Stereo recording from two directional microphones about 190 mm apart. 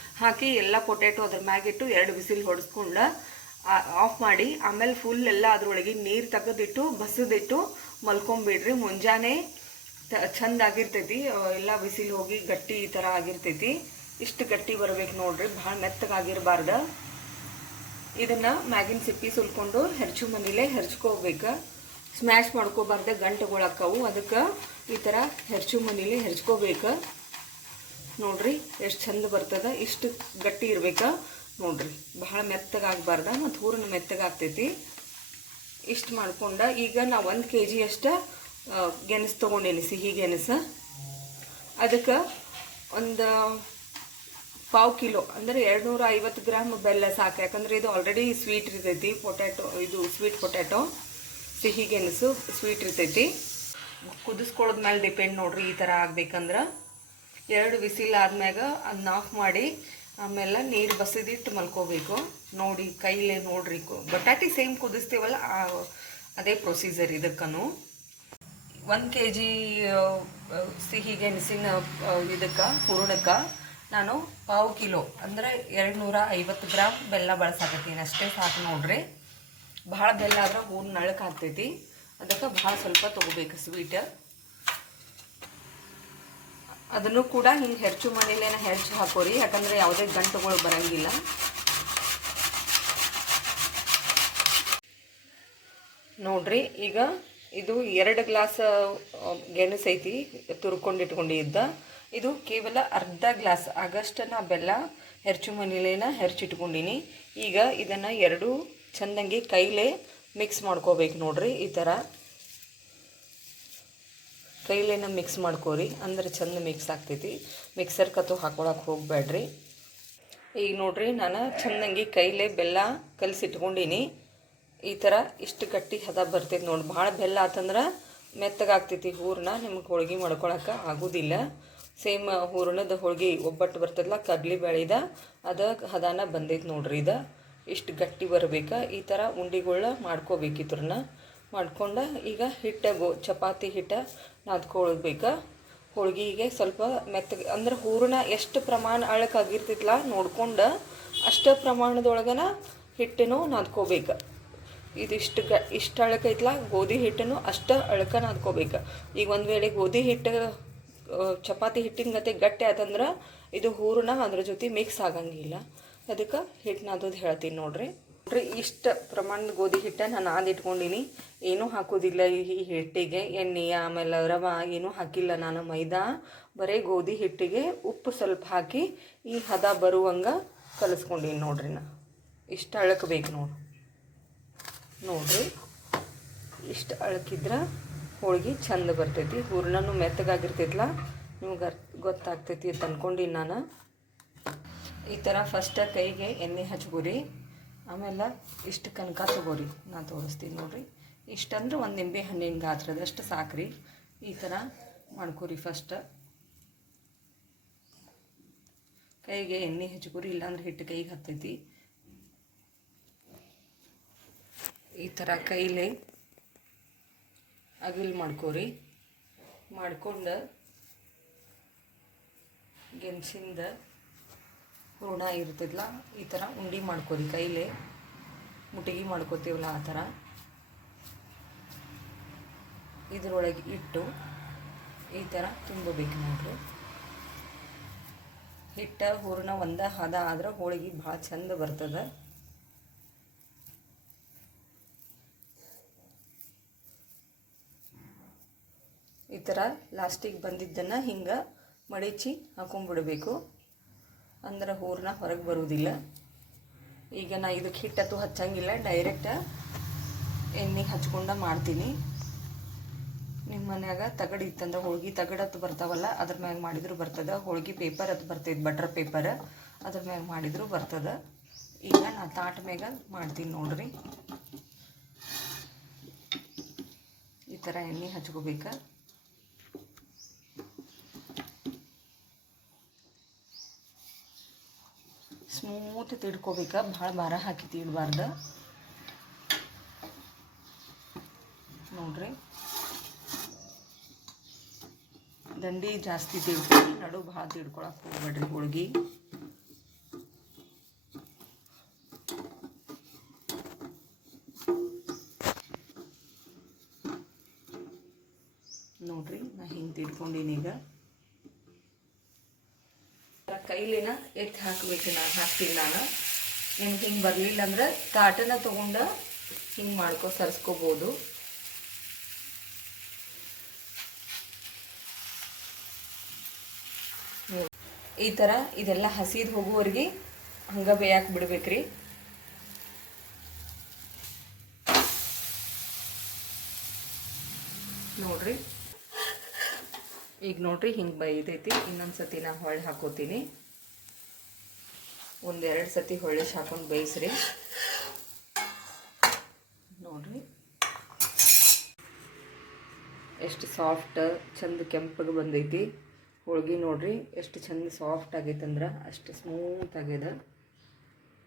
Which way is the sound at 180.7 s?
Centre (ahead or behind).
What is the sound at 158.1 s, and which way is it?
Speech, centre (ahead or behind).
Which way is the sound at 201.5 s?
25° right (ahead or behind).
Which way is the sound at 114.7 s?
Centre (ahead or behind).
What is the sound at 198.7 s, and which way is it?
Speech, 15° right (ahead or behind).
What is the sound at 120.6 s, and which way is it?
A woman's voice, centre (ahead or behind).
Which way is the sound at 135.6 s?
Centre (ahead or behind).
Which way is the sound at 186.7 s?
5° right (ahead or behind).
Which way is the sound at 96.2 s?
5° left (ahead or behind).